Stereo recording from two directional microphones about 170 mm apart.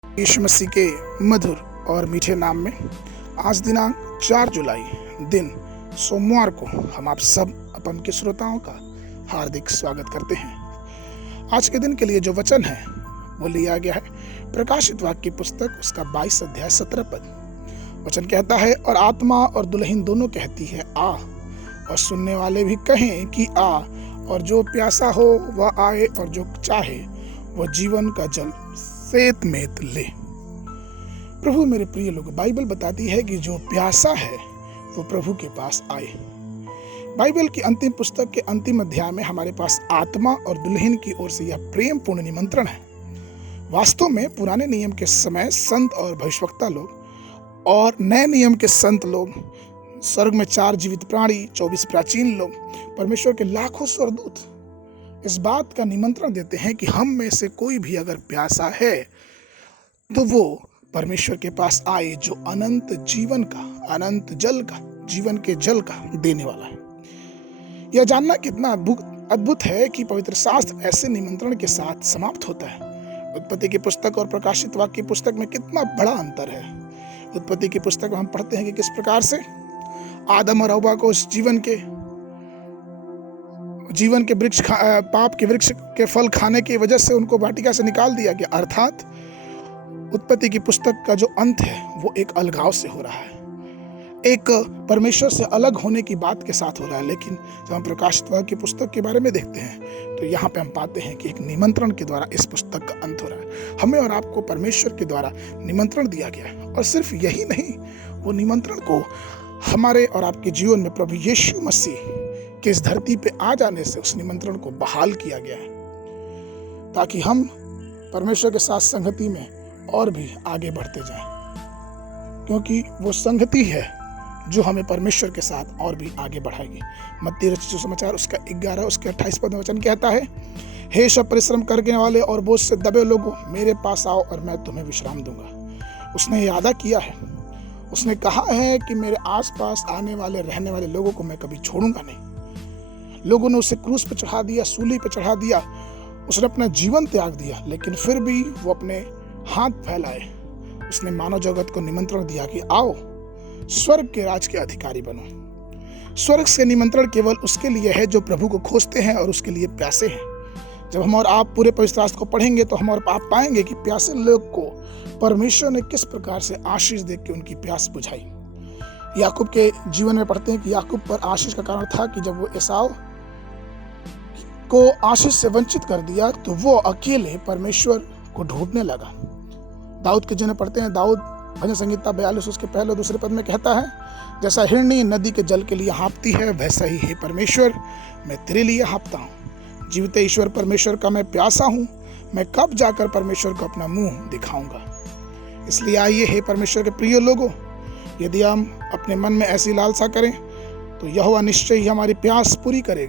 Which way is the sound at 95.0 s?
35° right (ahead or behind).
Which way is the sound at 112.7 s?
50° right (ahead or behind).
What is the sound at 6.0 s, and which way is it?
Speech, 40° right (ahead or behind).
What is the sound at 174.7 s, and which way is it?
Speech, 25° right (ahead or behind).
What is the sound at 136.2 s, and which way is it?
Speech, 40° right (ahead or behind).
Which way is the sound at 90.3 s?
50° right (ahead or behind).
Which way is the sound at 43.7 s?
40° right (ahead or behind).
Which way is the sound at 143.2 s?
30° right (ahead or behind).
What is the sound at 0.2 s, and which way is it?
Speech, 60° right (ahead or behind).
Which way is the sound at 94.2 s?
55° right (ahead or behind).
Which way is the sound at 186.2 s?
50° right (ahead or behind).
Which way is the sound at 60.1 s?
50° right (ahead or behind).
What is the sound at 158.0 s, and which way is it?
Speech, 45° right (ahead or behind).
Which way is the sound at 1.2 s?
55° right (ahead or behind).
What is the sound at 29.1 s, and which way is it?
Speech, 65° right (ahead or behind).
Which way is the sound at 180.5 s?
25° right (ahead or behind).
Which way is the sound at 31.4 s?
35° right (ahead or behind).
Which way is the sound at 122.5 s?
35° right (ahead or behind).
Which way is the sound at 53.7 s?
25° right (ahead or behind).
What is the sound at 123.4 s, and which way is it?
Speech, 55° right (ahead or behind).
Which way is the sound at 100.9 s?
40° right (ahead or behind).